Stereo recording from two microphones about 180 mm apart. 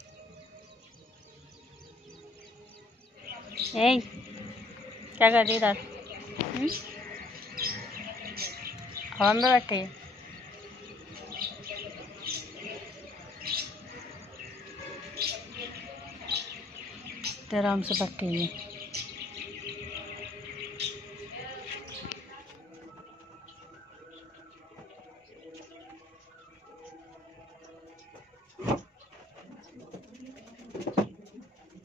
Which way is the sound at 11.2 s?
55° right (ahead or behind).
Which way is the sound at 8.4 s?
55° right (ahead or behind).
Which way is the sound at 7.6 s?
55° right (ahead or behind).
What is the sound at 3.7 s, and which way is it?
Speech, centre (ahead or behind).